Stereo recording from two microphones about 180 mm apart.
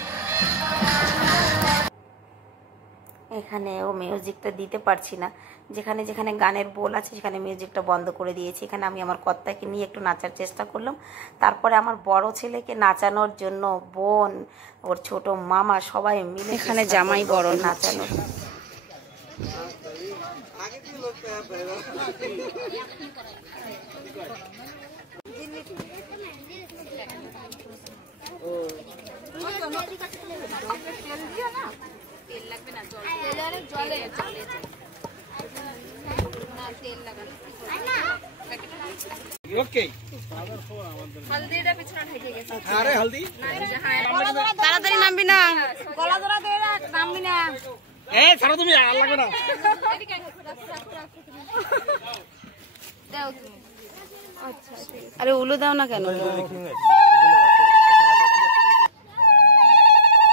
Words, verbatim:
এখানেও মিউজিকটা দিতে পারছি না, যেখানে যেখানে গানের বোল আছে সেখানে মিউজিকটা বন্ধ করে দিয়েছি। এখানে আমি আমার কর্তাকে নিয়ে একটু নাচার চেষ্টা করলাম। তারপরে আমার বড় ছেলেকে নাচানোর জন্য বোন, ওর ছোট মামা সবাই মিলে এখানে জামাই বড় নাচানো। তেল লাগবে না, জল জলে জলে না তেল লাগানো না ওকে। হলদিটা পিছনে ঢেকে গেছে। আরে হলদি তাড়াতাড়ি নামবি না, গলা ধরা দে নামবি না। এ ছাড়ো তুমি, আর লাগবে না। দাও তুমি। আচ্ছা আরে উলু দাও না কেন?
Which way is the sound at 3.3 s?
10° right (ahead or behind).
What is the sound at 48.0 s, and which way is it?
Speech, 65° left (ahead or behind).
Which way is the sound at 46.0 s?
10° right (ahead or behind).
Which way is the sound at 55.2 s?
20° right (ahead or behind).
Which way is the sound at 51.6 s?
70° left (ahead or behind).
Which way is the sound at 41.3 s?
85° left.